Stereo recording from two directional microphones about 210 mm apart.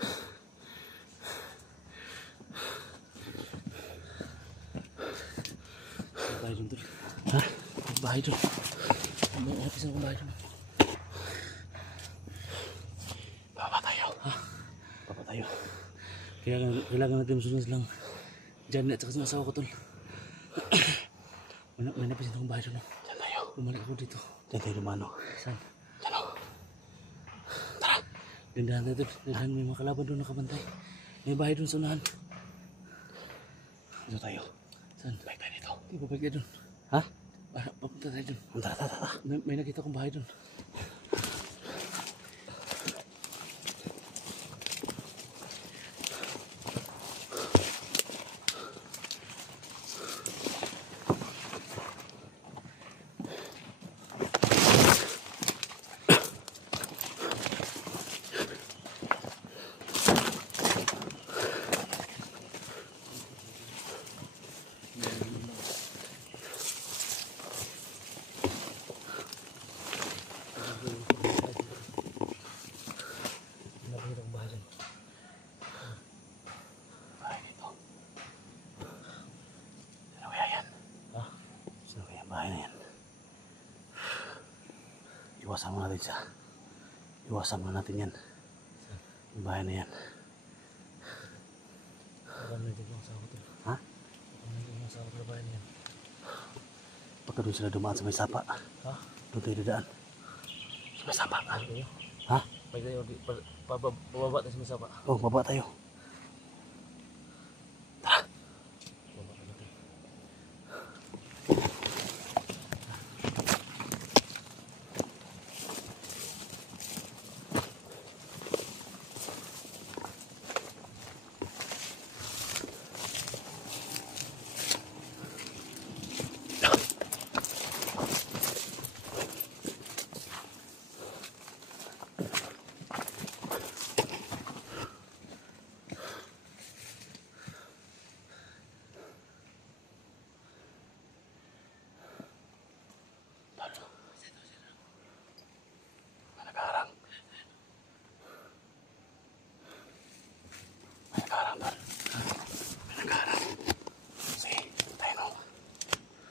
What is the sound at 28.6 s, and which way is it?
A man's voice, 50° right (ahead or behind).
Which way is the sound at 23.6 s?
50° right (ahead or behind).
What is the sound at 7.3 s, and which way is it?
Dog, 35° left (ahead or behind).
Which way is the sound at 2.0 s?
10° left (ahead or behind).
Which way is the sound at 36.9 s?
20° right (ahead or behind).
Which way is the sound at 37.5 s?
50° right (ahead or behind).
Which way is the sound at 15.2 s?
35° right (ahead or behind).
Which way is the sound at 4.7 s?
55° left (ahead or behind).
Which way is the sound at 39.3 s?
50° right (ahead or behind).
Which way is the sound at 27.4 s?
45° right (ahead or behind).